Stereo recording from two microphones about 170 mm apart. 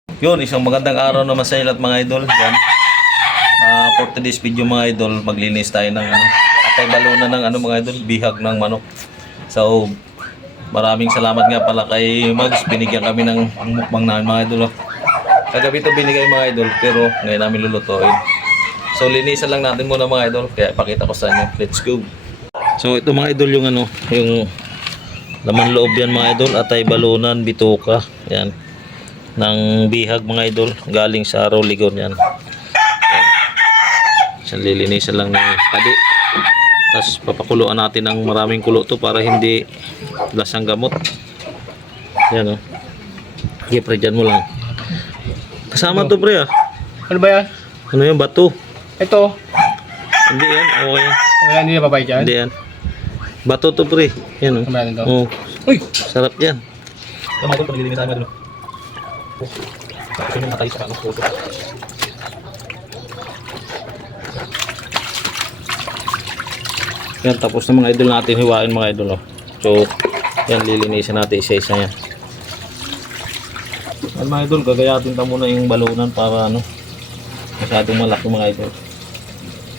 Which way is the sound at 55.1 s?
15° right (ahead or behind).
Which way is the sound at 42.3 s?
10° right (ahead or behind).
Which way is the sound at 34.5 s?
Centre (ahead or behind).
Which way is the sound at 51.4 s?
Centre (ahead or behind).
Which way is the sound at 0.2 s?
5° left (ahead or behind).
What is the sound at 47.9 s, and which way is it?
Speech, 15° right (ahead or behind).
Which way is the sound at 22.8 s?
10° right (ahead or behind).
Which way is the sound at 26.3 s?
30° left (ahead or behind).